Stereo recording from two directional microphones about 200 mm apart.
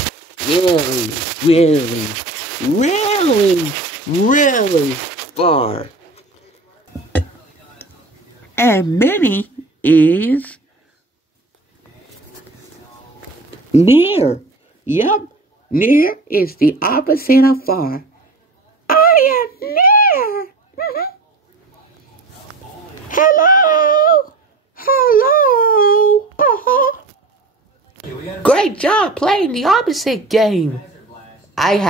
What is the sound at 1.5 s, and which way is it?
Speech, 30° left (ahead or behind).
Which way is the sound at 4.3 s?
40° left (ahead or behind).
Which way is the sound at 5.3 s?
30° left (ahead or behind).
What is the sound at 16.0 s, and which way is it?
Speech, 45° left (ahead or behind).